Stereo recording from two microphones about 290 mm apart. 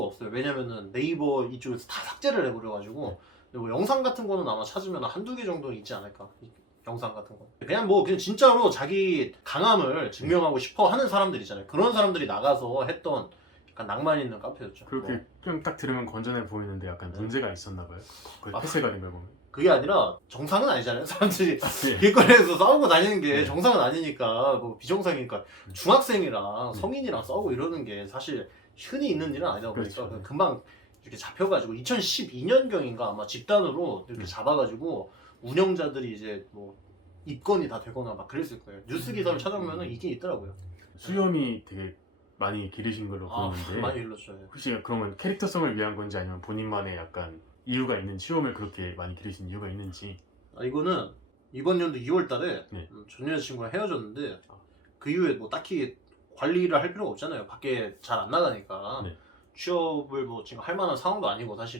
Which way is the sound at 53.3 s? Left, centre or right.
Centre.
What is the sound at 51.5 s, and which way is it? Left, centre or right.
Speech, centre.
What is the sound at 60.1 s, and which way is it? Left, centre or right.
Speech, centre.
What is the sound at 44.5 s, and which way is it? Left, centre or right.
Speech, centre.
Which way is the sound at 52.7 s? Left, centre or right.
Centre.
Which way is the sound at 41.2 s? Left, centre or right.
Centre.